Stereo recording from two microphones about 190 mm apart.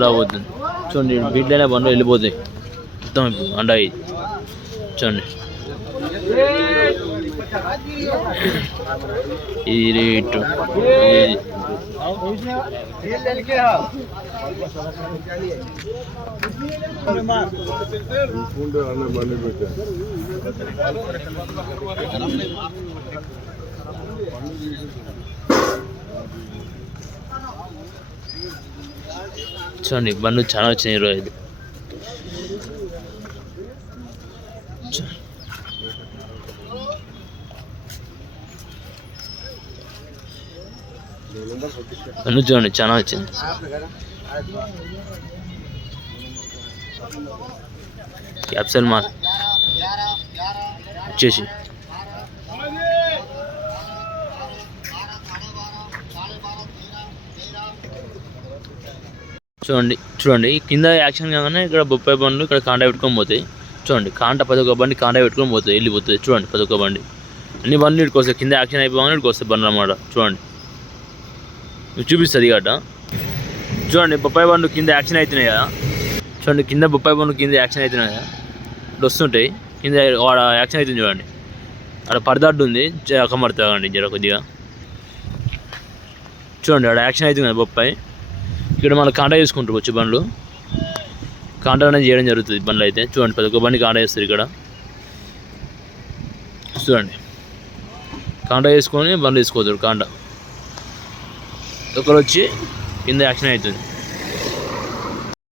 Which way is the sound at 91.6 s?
10° right (ahead or behind).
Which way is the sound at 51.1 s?
15° right (ahead or behind).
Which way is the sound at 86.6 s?
10° right (ahead or behind).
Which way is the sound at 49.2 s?
45° right (ahead or behind).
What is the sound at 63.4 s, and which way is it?
Speech, 5° right (ahead or behind).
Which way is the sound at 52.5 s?
45° right (ahead or behind).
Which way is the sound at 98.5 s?
15° right (ahead or behind).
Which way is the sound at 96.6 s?
10° right (ahead or behind).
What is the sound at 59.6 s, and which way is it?
Speech, 10° right (ahead or behind).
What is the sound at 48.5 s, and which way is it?
Speech, 10° right (ahead or behind).